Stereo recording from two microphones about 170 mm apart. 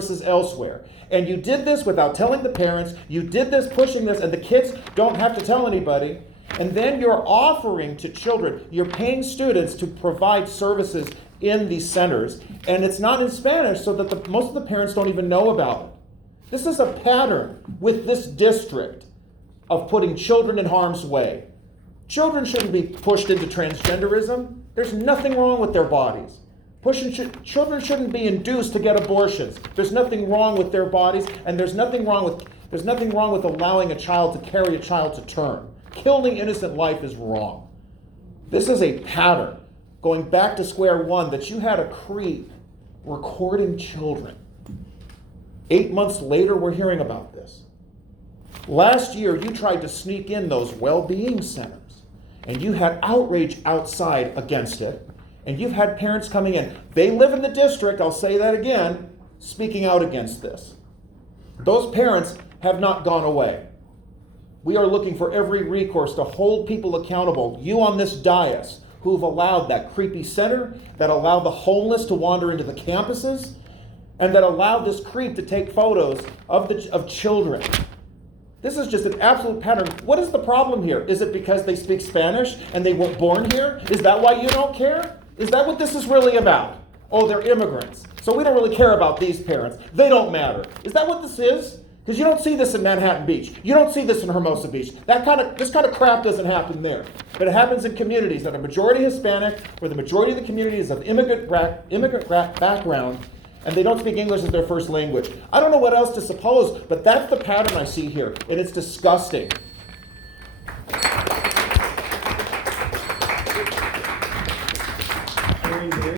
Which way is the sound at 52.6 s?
35° left (ahead or behind).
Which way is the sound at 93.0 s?
35° left (ahead or behind).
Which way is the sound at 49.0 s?
35° left (ahead or behind).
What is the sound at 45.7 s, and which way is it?
Speech, 40° left (ahead or behind).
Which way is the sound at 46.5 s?
35° left (ahead or behind).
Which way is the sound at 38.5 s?
35° left (ahead or behind).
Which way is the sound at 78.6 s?
35° left (ahead or behind).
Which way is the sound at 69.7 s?
35° left (ahead or behind).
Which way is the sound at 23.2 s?
35° left (ahead or behind).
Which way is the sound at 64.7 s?
35° left (ahead or behind).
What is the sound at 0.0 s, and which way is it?
Speech, 40° left (ahead or behind).